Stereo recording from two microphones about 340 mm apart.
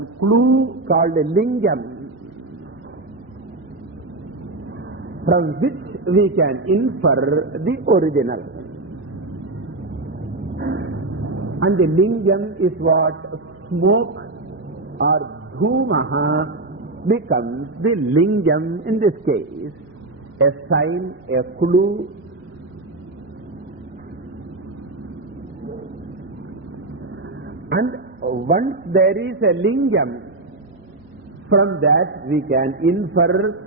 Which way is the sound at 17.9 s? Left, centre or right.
Right.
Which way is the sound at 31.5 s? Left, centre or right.
Right.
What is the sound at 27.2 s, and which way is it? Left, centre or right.
Speech, right.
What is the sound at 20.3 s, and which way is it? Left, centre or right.
A man's voice, right.